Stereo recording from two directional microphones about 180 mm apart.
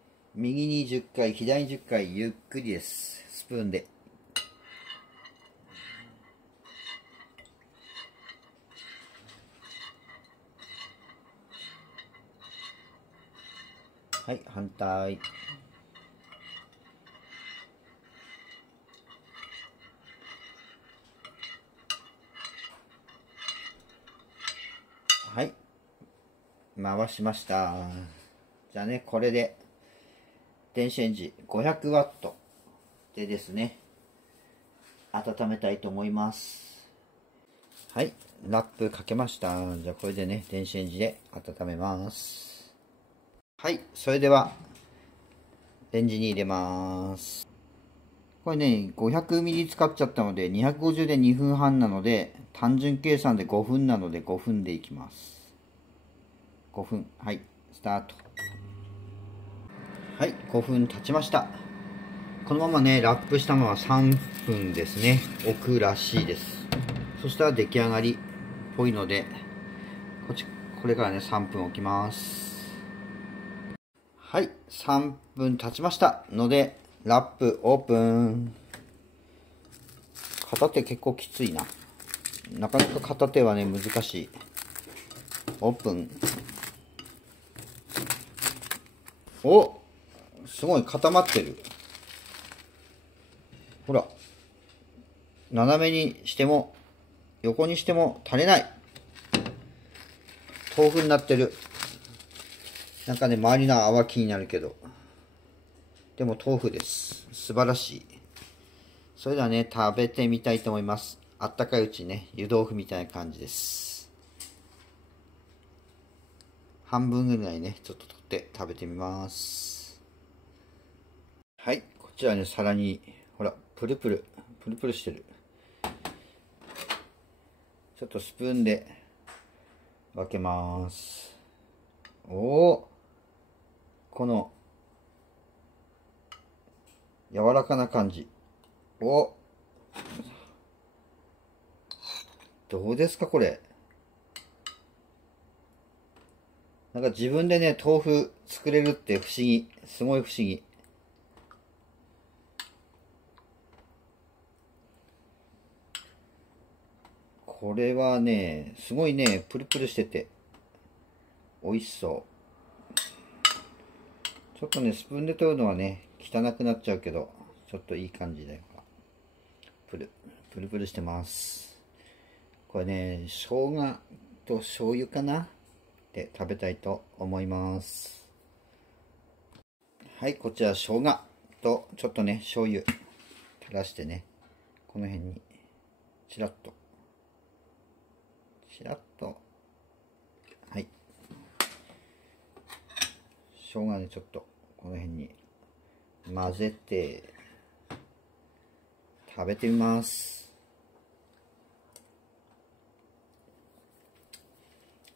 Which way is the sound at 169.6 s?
40° right (ahead or behind).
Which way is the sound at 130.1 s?
35° right (ahead or behind).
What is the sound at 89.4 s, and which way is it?
Speech, 10° right (ahead or behind).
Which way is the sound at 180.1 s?
40° right (ahead or behind).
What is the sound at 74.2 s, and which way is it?
Speech, centre (ahead or behind).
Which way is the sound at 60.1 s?
Centre (ahead or behind).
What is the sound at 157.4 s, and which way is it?
Speech, 40° right (ahead or behind).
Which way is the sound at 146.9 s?
40° right (ahead or behind).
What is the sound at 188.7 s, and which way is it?
Speech, 45° right (ahead or behind).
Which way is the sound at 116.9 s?
5° right (ahead or behind).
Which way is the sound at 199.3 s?
45° right (ahead or behind).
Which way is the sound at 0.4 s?
40° right (ahead or behind).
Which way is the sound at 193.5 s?
40° right (ahead or behind).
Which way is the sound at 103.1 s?
Centre (ahead or behind).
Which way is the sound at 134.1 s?
40° right (ahead or behind).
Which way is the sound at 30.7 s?
40° right (ahead or behind).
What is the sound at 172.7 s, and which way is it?
Speech, 40° right (ahead or behind).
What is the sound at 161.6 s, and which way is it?
Speech, 40° right (ahead or behind).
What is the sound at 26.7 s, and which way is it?
Speech, 40° right (ahead or behind).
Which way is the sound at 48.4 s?
5° right (ahead or behind).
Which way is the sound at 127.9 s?
40° right (ahead or behind).